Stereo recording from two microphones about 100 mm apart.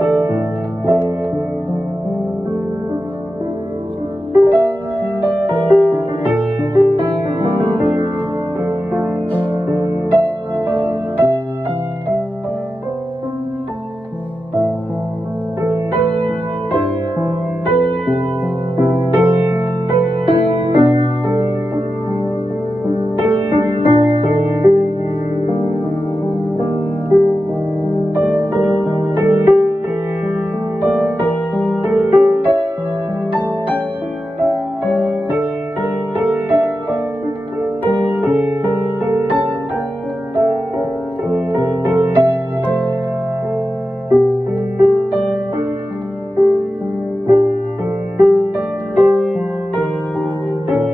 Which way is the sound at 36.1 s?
15° right (ahead or behind).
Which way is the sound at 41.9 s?
15° right (ahead or behind).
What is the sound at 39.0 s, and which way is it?
Music, 15° right (ahead or behind).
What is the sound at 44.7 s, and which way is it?
Music, 15° right (ahead or behind).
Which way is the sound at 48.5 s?
15° right (ahead or behind).